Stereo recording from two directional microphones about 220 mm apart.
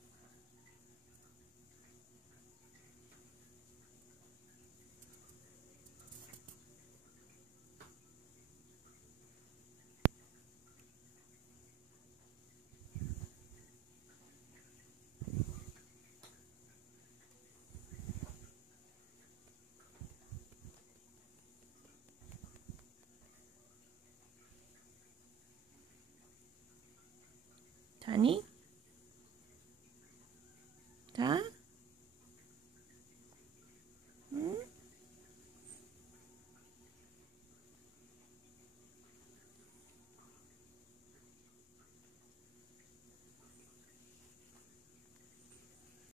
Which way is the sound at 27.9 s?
20° right (ahead or behind).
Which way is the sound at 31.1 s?
20° right (ahead or behind).